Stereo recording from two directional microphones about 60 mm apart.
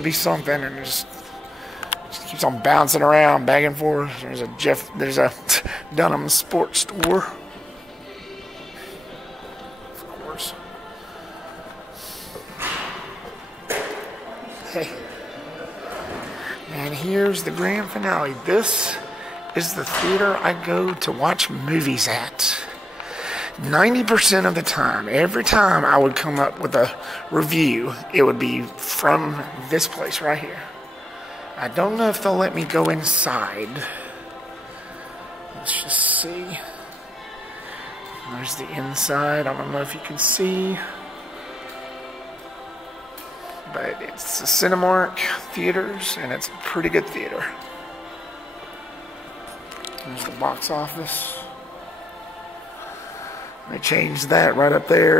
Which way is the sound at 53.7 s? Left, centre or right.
Left.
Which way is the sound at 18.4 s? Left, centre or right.
Centre.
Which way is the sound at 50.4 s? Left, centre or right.
Left.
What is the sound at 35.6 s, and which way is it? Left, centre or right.
Speech, right.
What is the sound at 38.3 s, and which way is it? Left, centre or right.
Speech, centre.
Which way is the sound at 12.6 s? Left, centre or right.
Right.